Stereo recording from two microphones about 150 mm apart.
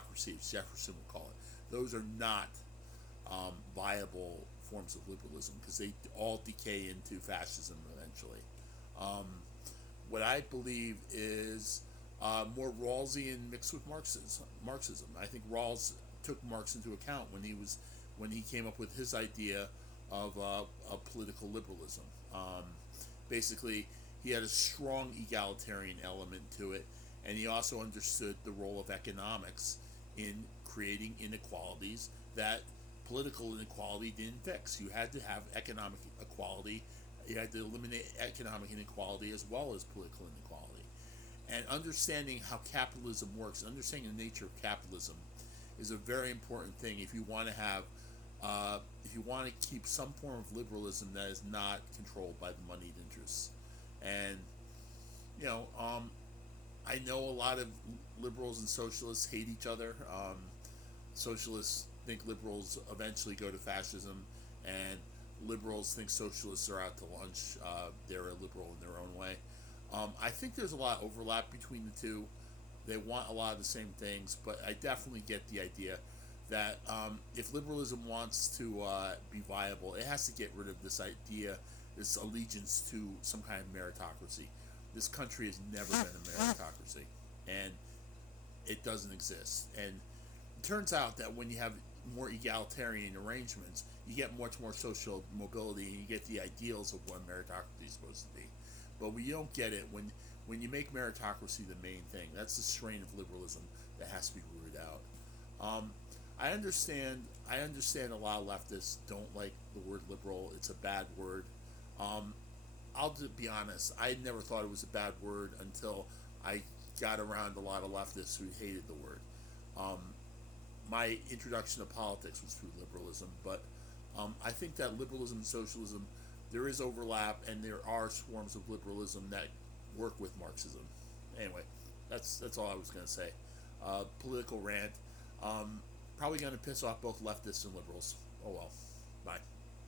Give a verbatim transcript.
received, Jefferson would call it. Those are not um, viable forms of liberalism because they all decay into fascism eventually. Um, what I believe is uh, more Rawlsian mixed with Marxism. Marxism. I think Rawls took Marx into account when he was when he came up with his idea of uh, of political liberalism. Um, basically, he had a strong egalitarian element to it, and he also understood the role of economics in creating inequalities that political inequality didn't fix. You had to have economic equality. You had to eliminate economic inequality as well as political inequality. And understanding how capitalism works, understanding the nature of capitalism, is a very important thing if you want to have, uh, if you want to keep some form of liberalism that is not controlled by the moneyed interests. And, you know, um, I know a lot of liberals and socialists hate each other. Um, socialists think liberals eventually go to fascism, and liberals think socialists are out to lunch. Uh, they're a liberal in their own way. Um, I think there's a lot of overlap between the two. They want a lot of the same things, but I definitely get the idea that um, if liberalism wants to uh, be viable, it has to get rid of this idea, this allegiance to some kind of meritocracy. This country has never been a meritocracy, and it doesn't exist. And it turns out that when you have more egalitarian arrangements, you get much more social mobility, and you get the ideals of what meritocracy is supposed to be. But we don't get it when when you make meritocracy the main thing. That's the strain of liberalism that has to be rooted out. Um, I understand. I understand a lot of leftists don't like the word liberal. It's a bad word. Um, I'll just be honest. I never thought it was a bad word until I got around a lot of leftists who hated the word. Um, my introduction to politics was through liberalism, but um, I think that liberalism and socialism, there is overlap, and there are forms of liberalism that work with Marxism. Anyway, that's that's all I was going to say. Uh, political rant. Um, probably going to piss off both leftists and liberals. Oh well. Bye.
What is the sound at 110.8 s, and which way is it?
Speech, 20° right (ahead or behind).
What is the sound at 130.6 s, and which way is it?
A man's voice, 25° right (ahead or behind).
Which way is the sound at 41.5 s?
20° right (ahead or behind).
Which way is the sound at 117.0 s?
20° right (ahead or behind).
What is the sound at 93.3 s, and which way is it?
Speech, 20° right (ahead or behind).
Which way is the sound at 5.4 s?
25° right (ahead or behind).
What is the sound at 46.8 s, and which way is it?
Speech, 20° right (ahead or behind).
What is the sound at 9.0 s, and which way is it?
A man's voice, 25° right (ahead or behind).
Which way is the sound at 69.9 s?
20° right (ahead or behind).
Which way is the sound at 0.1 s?
20° right (ahead or behind).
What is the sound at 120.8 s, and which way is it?
Speech, 20° right (ahead or behind).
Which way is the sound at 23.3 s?
25° right (ahead or behind).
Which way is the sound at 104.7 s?
20° right (ahead or behind).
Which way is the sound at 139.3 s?
20° right (ahead or behind).